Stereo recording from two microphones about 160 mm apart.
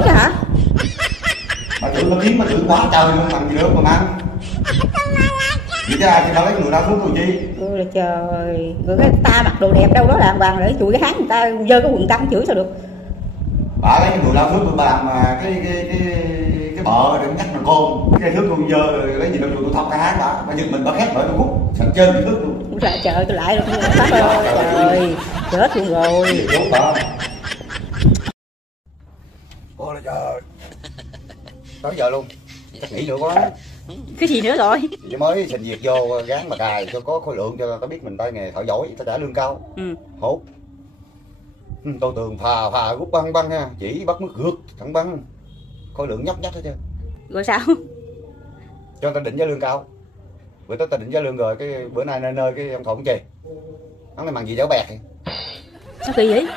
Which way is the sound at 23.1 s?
20° right (ahead or behind).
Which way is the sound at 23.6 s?
Centre (ahead or behind).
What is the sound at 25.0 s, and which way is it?
Snicker, centre (ahead or behind).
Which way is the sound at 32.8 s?
Centre (ahead or behind).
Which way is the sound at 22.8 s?
Centre (ahead or behind).